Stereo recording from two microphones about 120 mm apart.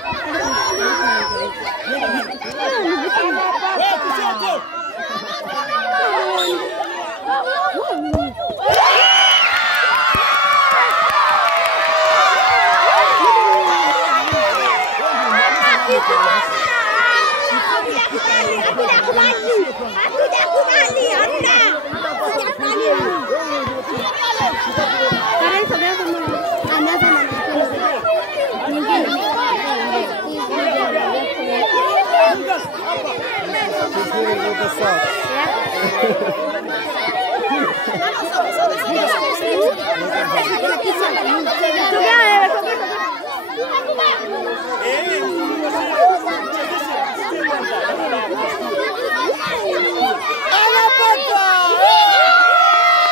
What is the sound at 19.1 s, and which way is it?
Chatter, 60° left (ahead or behind).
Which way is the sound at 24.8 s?
40° left (ahead or behind).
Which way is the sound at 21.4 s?
70° left (ahead or behind).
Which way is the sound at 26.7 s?
30° left (ahead or behind).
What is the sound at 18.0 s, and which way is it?
Chatter, 90° left.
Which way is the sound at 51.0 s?
40° left (ahead or behind).